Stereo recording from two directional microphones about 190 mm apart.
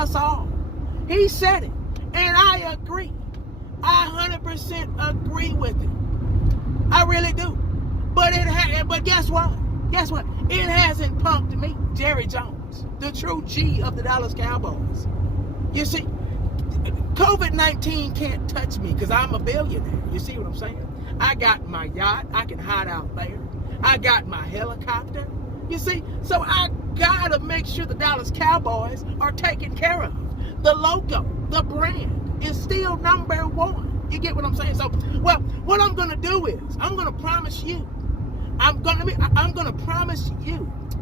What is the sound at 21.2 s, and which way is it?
Speech, 20° right (ahead or behind).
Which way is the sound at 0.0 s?
20° right (ahead or behind).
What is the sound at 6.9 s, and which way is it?
Speech, 20° right (ahead or behind).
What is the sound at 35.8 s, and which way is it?
Speech, 20° right (ahead or behind).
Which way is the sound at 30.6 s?
25° right (ahead or behind).